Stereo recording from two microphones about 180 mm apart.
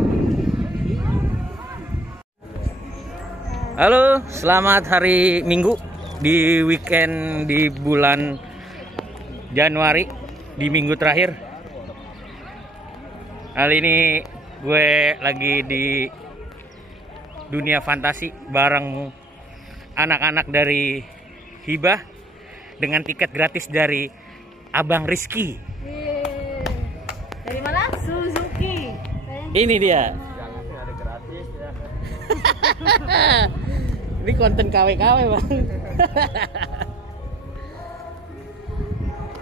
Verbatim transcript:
Halo, selamat hari Minggu di weekend di bulan Januari, di minggu terakhir. Kali ini gue lagi di dunia fantasi bareng anak-anak dari Hibah dengan tiket gratis dari Abang Rizky. Yeay. Dari mana? Suzuki. Ini dia. Jangan sih ada gratis ya. Ini konten K W K W bang.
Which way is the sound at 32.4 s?
65° right (ahead or behind).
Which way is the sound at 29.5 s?
40° right (ahead or behind).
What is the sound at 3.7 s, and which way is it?
Speech, 10° right (ahead or behind).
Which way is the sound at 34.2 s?
60° right (ahead or behind).